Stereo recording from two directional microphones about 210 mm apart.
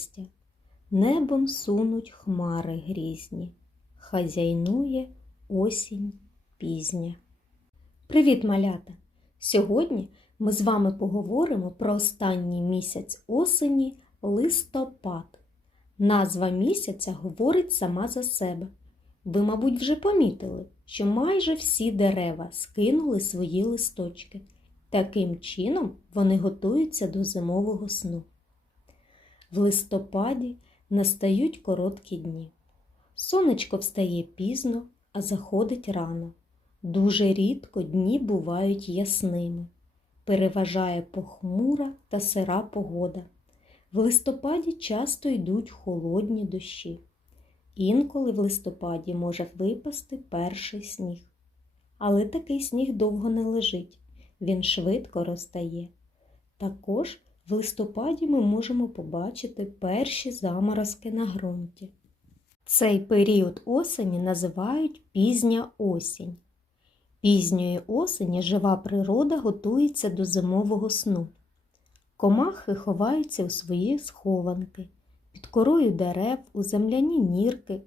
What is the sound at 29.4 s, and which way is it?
Speech, 25° left (ahead or behind).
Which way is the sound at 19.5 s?
25° left (ahead or behind).